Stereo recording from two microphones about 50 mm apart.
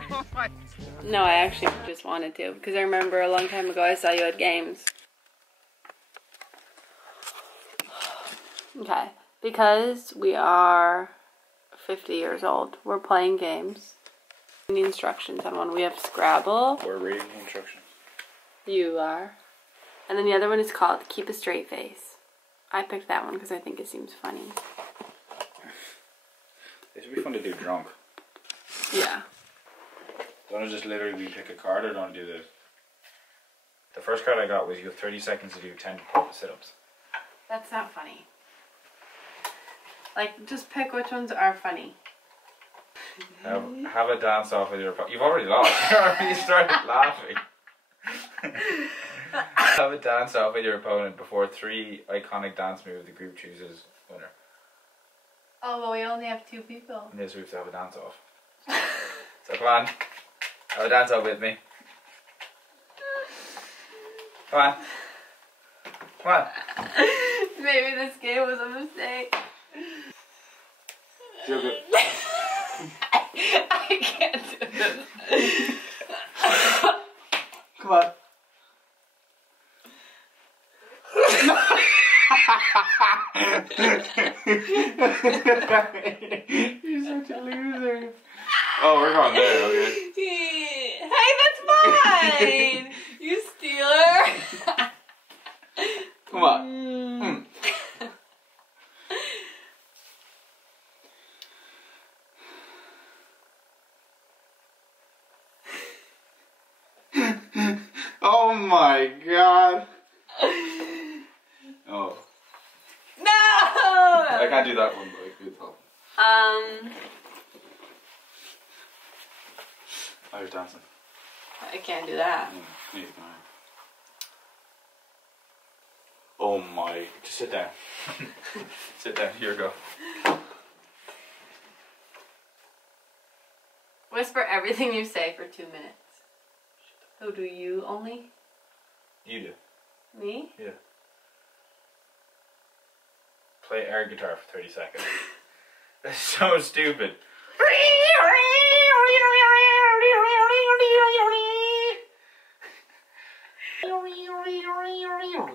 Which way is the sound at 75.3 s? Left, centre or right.
Centre.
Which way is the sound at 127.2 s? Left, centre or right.
Right.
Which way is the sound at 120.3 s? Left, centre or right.
Centre.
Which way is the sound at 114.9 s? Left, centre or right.
Centre.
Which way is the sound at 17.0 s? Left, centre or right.
Right.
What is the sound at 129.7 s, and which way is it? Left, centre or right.
Drawer open or close, centre.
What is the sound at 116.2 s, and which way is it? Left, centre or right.
Speech, left.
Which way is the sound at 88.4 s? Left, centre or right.
Centre.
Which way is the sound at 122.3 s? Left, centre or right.
Right.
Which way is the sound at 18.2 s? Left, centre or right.
Right.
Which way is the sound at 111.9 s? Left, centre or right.
Right.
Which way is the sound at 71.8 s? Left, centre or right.
Left.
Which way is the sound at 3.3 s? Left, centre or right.
Right.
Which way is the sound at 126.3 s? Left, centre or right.
Right.